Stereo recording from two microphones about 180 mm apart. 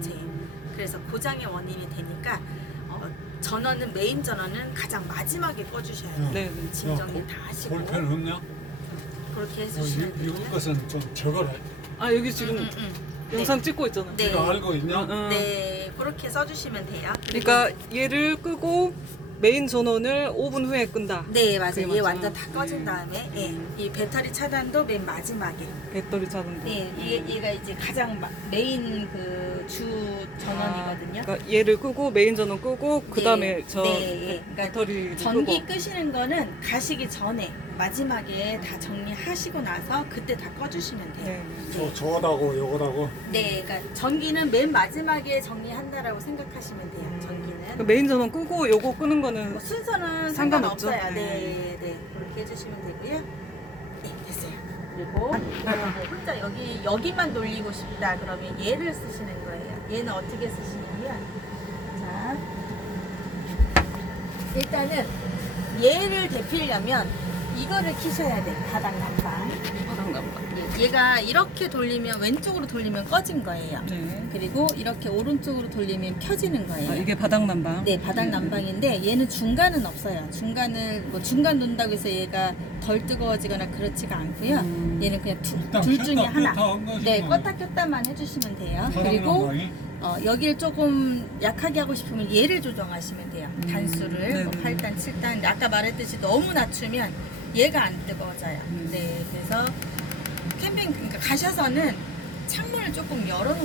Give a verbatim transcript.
문제. 그래서 고장의 원인이 되니까 어, 전원은 메인 전원은 가장 마지막에 꺼주셔야 돼요. 네. 짐 정리 다 하시고. 볼펜 없냐? 그렇게 해주시면 어, 되고요. 이거 것은 좀 적어라. 아 여기 지금 음, 음, 음. 영상 네. 찍고 있잖아. 네. 이거 알고 있냐? 음. 네, 그렇게 써주시면 돼요. 그러니까 얘를 끄고 메인 전원을 오 분 후에 끈다. 네, 맞아요. 얘 완전 다 꺼진 다음에 예, 이 배터리 차단도 맨 마지막에. 배터리 차단도. 예, 얘, 얘가 이제 가장 마, 메인 그 주 전원이거든요. 아, 그러니까 얘를 끄고 메인 전원 끄고 그 다음에 네, 저 네, 예. 그러니까 배터리 전기 끄고. 끄시는 거는 가시기 전에 마지막에 다 정리하시고 나서 그때 다 꺼주시면 돼요. 네. 저 저거다고 요거다고. 네, 그러니까 전기는 맨 마지막에 정리한다라고 생각하시면 돼요. 전기는. 메인 전원 끄고 요거 끄는 거는 뭐 순서는 상관없죠. 상관없어요. 네, 네, 그렇게 해주시면 되고요. 네, 됐어요. 그리고 네. 혼자 여기 여기만 돌리고 싶다 그러면 얘를 쓰시는 거예요. 얘는 어떻게 쓰시냐면, 자, 일단은 얘를 데피려면 이거를 키셔야 돼. 바닥 난방. 바닥 난방. 얘가 이렇게 돌리면 왼쪽으로 돌리면 꺼진 거예요. 네. 그리고 이렇게 오른쪽으로 돌리면 켜지는 거예요. 아, 이게 바닥 난방? 네, 바닥 난방인데 얘는 중간은 없어요. 중간을 뭐 중간 놓는다고 해서 얘가 덜 뜨거워지거나 그렇지가 않고요. 음. 얘는 그냥 두, 둘 중에 하나. 네, 껐다 켰다만 해주시면 돼요. 그리고 어, 여기를 조금 약하게 하고 싶으면 얘를 조정하시면 돼요. 음. 단수를 뭐 팔 단, 칠 단. 아까 말했듯이 너무 낮추면 얘가 안 뜨거워져요. 음. 네, 그래서 캠핑 그러니까 가셔서는 창문을 조금 열어놓으세요.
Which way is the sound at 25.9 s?
5° right (ahead or behind).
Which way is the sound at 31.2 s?
Centre (ahead or behind).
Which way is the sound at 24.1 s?
60° left (ahead or behind).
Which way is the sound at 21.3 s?
90° left.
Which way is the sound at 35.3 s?
50° left (ahead or behind).